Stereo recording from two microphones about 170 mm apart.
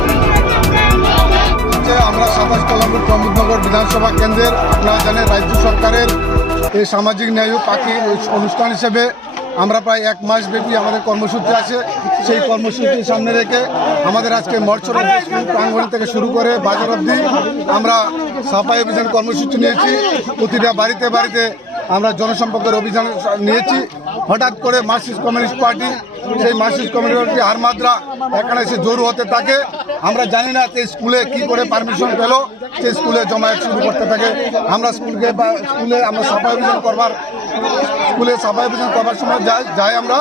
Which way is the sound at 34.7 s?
20° right (ahead or behind).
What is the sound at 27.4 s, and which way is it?
A man's voice, 20° right (ahead or behind).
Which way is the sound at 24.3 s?
20° right (ahead or behind).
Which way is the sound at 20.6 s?
15° right (ahead or behind).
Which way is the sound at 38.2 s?
20° right (ahead or behind).